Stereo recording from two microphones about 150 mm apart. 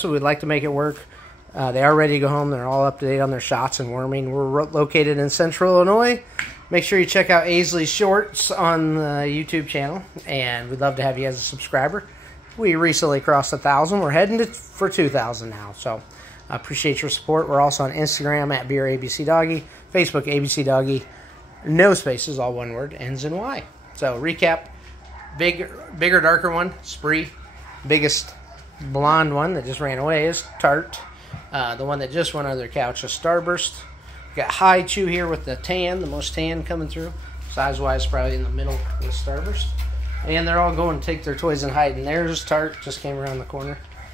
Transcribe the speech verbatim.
So we'd like to make it work. Uh, they are ready to go home. They're all up to date on their shots and worming. We're located in Central Illinois. Make sure you check out Aisley Shorts on the YouTube channel, and we'd love to have you as a subscriber. We recently crossed a thousand. We're heading to, for two thousand now, so I appreciate your support. We're also on Instagram at Beer A B C Doggy, Facebook A B C Doggy, no spaces, all one word, ends in Y. So recap: big, bigger, darker one, Spree. Biggest blonde one that just ran away is Tart. Uh, the one that just went under their couch is Starburst. Got High Chew here with the tan, the most tan coming through. Size-wise, probably in the middle with Starburst. And they're all going to take their toys and hide. And there's Tart, just came around the corner.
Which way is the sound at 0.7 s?
5° right (ahead or behind).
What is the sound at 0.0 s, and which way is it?
Speech, 10° left (ahead or behind).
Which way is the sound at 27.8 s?
20° left (ahead or behind).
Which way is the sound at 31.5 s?
5° right (ahead or behind).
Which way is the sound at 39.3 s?
30° right (ahead or behind).